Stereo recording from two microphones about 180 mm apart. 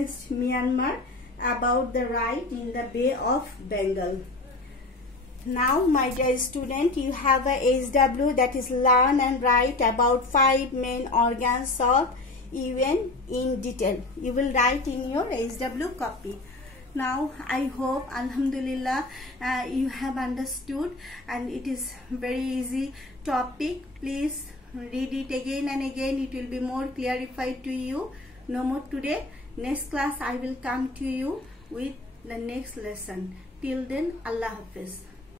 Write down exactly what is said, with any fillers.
Myanmar about the right in the Bay of Bengal. Now, my dear student, you have a H W, that is learn and write about five main organs of U N in detail. You will write in your H W copy. Now, I hope, Alhamdulillah, uh, you have understood, and it is very easy topic. Please read it again and again. It will be more clarified to you. No more today. Next class I will come to you with the next lesson. Till then, Allah Hafiz.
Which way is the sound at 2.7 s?
60° left (ahead or behind).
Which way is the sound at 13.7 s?
45° left (ahead or behind).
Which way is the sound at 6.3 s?
45° left (ahead or behind).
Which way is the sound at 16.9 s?
10° left (ahead or behind).